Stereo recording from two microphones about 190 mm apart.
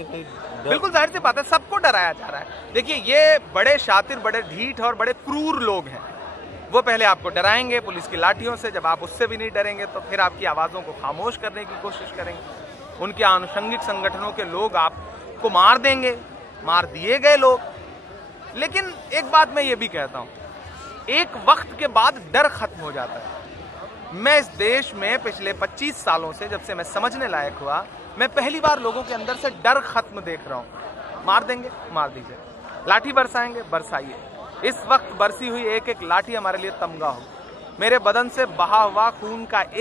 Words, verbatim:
बिल्कुल जाहिर सी बात है, सबको डराया जा रहा है। देखिए ये बड़े शातिर, बड़े ढीठ और बड़े क्रूर लोग हैं। वो पहले आपको डराएंगे पुलिस की लाठियों से, जब आप उससे भी नहीं डरेंगे तो फिर आपकी आवाज़ों को खामोश करने की कोशिश करेंगे। उनके आनुषंगिक संगठनों के लोग आपको मार देंगे, मार दिए गए लोग। लेकिन एक बात मैं ये भी कहता हूँ, एक वक्त के बाद डर खत्म हो जाता है। मैं इस देश में पिछले पच्चीस सालों से, जब से मैं समझने लायक हुआ, मैं पहली बार लोगों के अंदर से डर खत्म देख रहा हूँ। मार देंगे, मार दीजिए, लाठी बरसाएंगे, बरसाइए। इस वक्त बरसी हुई एक एक लाठी हमारे लिए तमगा हो। मेरे बदन से बहा हुआ खून का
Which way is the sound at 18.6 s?
15° left (ahead or behind).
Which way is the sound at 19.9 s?
10° left (ahead or behind).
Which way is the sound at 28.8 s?
30° left (ahead or behind).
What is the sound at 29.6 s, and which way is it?
Speech, 10° left (ahead or behind).